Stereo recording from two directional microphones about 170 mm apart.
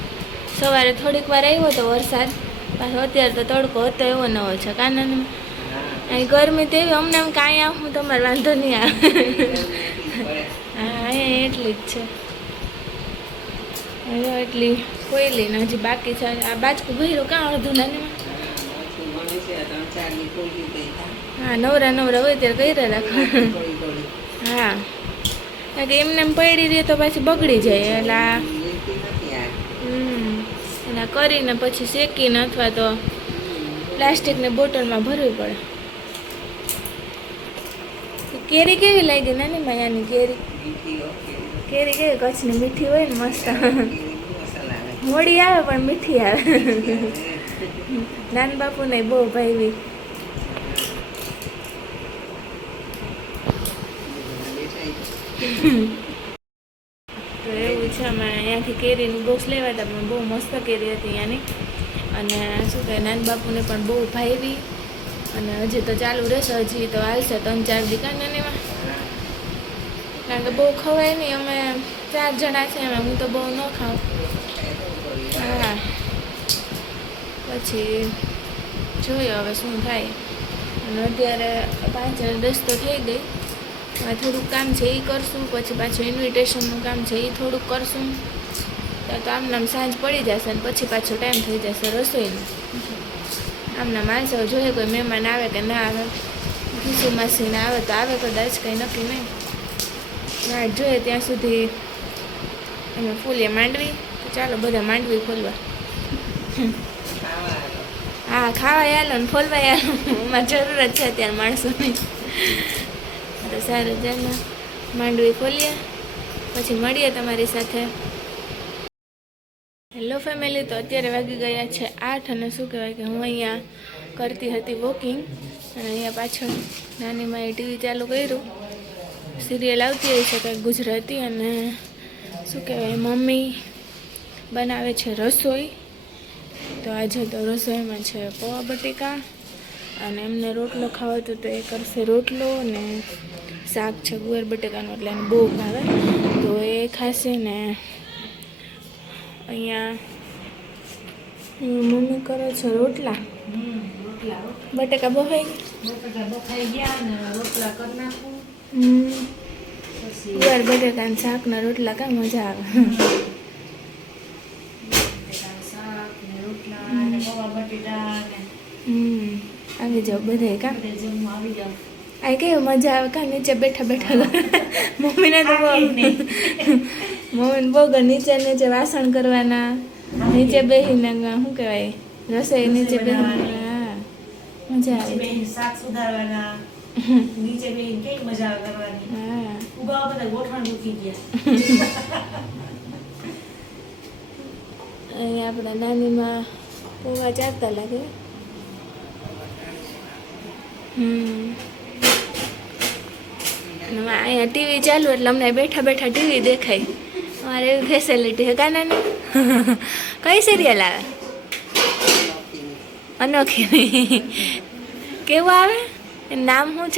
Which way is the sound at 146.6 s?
15° left (ahead or behind).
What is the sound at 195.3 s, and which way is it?
Speech, 25° left (ahead or behind).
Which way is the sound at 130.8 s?
5° left (ahead or behind).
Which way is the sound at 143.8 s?
Centre (ahead or behind).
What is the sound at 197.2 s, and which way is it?
A woman's voice, 40° left (ahead or behind).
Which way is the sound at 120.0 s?
5° left (ahead or behind).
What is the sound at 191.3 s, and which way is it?
A woman's voice, 5° right (ahead or behind).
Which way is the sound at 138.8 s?
5° left (ahead or behind).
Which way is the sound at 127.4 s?
Centre (ahead or behind).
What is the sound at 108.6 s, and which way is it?
A woman's voice, 5° right (ahead or behind).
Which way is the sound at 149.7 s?
5° left (ahead or behind).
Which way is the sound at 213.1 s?
10° left (ahead or behind).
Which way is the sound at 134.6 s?
5° left (ahead or behind).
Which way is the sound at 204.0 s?
5° right (ahead or behind).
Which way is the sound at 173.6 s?
5° left (ahead or behind).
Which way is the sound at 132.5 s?
Centre (ahead or behind).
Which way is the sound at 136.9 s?
10° left (ahead or behind).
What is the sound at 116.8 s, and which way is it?
A woman's voice, centre (ahead or behind).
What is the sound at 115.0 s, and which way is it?
A woman's voice, centre (ahead or behind).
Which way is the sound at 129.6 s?
5° left (ahead or behind).